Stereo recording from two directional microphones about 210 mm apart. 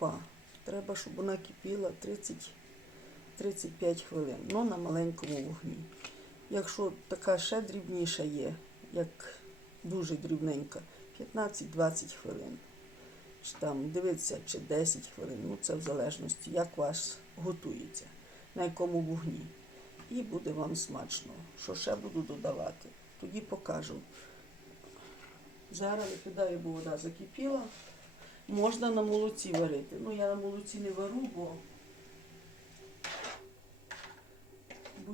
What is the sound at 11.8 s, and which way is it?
Speech, 15° right (ahead or behind).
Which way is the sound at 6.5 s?
15° right (ahead or behind).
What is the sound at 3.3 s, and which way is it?
Speech, 15° right (ahead or behind).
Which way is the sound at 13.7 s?
15° right (ahead or behind).